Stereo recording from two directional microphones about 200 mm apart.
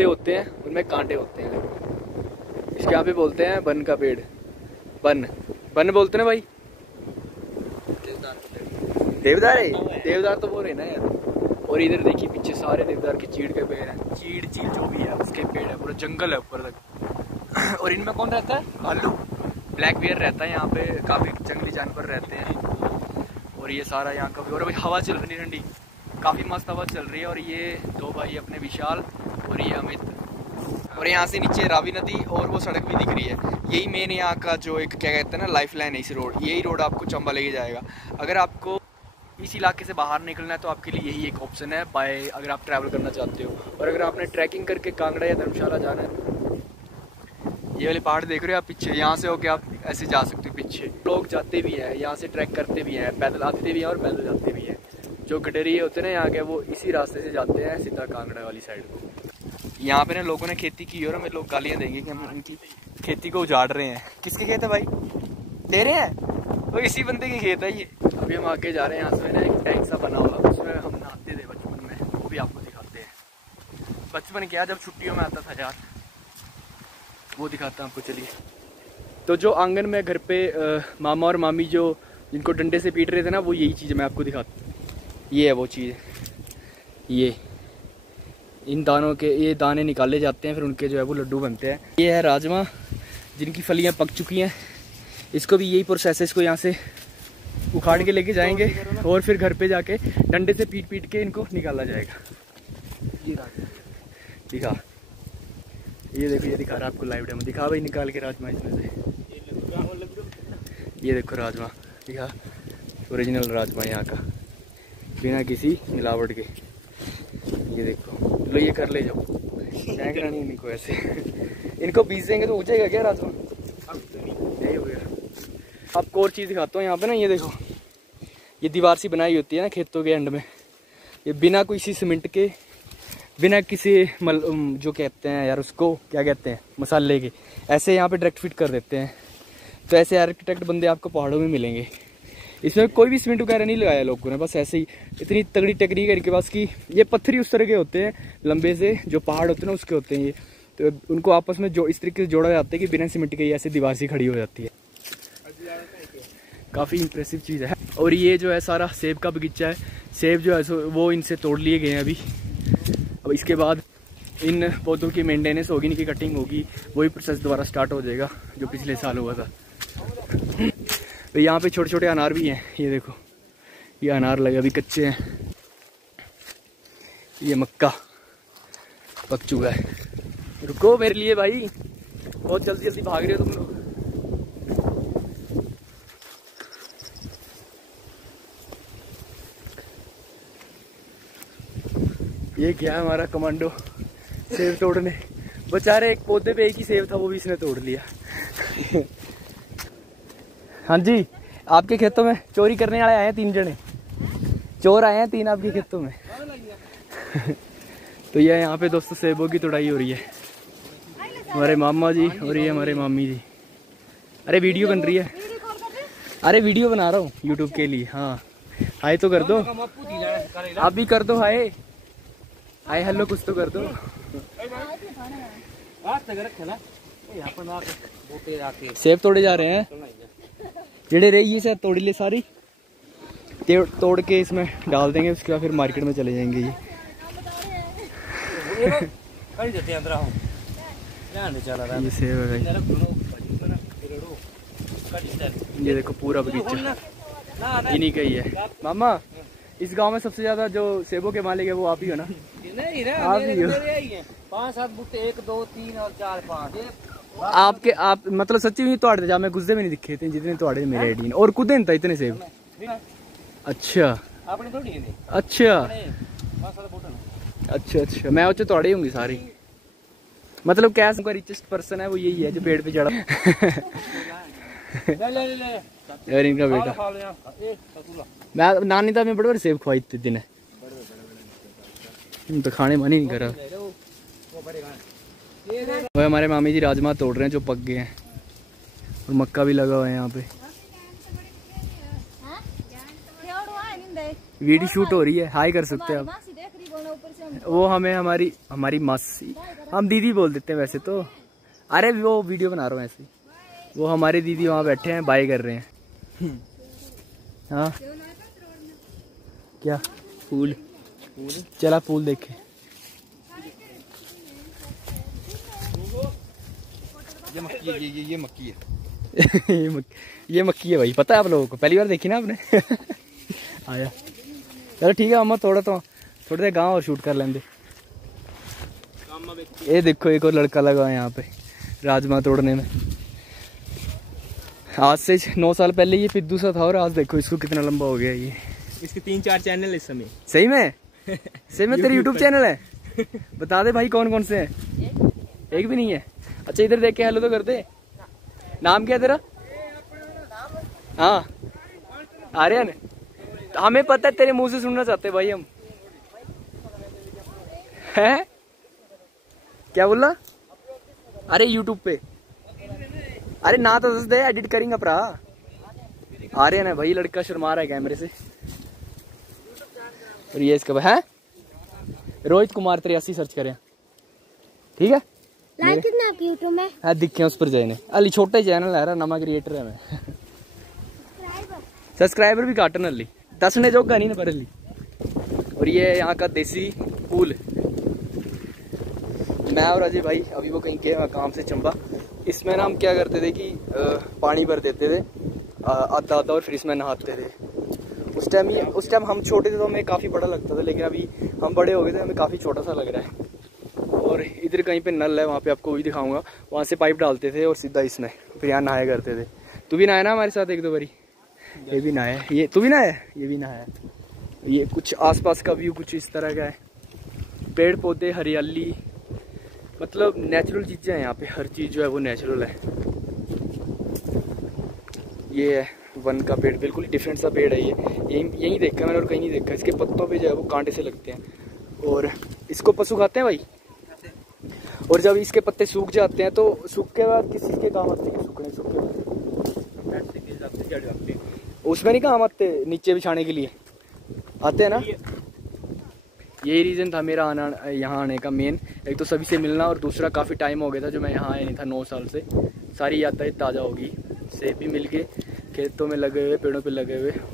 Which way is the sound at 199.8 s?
Centre (ahead or behind).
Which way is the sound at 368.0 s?
25° right (ahead or behind).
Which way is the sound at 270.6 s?
10° right (ahead or behind).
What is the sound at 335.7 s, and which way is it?
Speech, 30° left (ahead or behind).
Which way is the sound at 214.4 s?
5° right (ahead or behind).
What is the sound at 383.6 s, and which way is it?
Speech, 20° right (ahead or behind).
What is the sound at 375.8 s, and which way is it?
A child's voice, 45° right (ahead or behind).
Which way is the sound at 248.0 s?
5° right (ahead or behind).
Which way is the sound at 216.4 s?
25° right (ahead or behind).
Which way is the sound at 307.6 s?
20° right (ahead or behind).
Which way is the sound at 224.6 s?
Centre (ahead or behind).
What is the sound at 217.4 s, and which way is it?
Speech, 10° right (ahead or behind).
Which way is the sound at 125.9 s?
10° right (ahead or behind).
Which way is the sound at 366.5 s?
15° right (ahead or behind).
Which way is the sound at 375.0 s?
20° right (ahead or behind).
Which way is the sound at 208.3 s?
5° right (ahead or behind).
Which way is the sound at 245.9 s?
5° right (ahead or behind).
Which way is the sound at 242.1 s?
15° right (ahead or behind).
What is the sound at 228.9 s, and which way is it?
Speech, 25° right (ahead or behind).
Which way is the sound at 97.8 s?
5° right (ahead or behind).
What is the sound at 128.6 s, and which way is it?
Speech, centre (ahead or behind).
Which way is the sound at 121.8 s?
15° right (ahead or behind).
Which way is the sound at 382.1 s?
10° right (ahead or behind).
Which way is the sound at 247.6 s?
30° right (ahead or behind).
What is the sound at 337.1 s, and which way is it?
Speech, 10° right (ahead or behind).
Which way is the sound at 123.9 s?
10° left (ahead or behind).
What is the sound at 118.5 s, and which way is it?
Speech, 10° left (ahead or behind).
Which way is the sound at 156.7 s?
5° right (ahead or behind).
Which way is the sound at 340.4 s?
15° right (ahead or behind).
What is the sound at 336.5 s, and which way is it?
Speech, 25° left (ahead or behind).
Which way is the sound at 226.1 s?
15° right (ahead or behind).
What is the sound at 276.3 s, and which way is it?
Speech, 5° right (ahead or behind).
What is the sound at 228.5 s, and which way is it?
Speech, 15° right (ahead or behind).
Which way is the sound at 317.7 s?
35° right (ahead or behind).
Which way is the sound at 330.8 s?
15° right (ahead or behind).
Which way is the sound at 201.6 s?
Centre (ahead or behind).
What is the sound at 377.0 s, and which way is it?
Speech, 20° right (ahead or behind).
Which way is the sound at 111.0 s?
Centre (ahead or behind).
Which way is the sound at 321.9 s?
5° right (ahead or behind).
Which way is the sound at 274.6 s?
5° right (ahead or behind).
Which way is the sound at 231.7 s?
40° right (ahead or behind).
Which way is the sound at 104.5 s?
5° right (ahead or behind).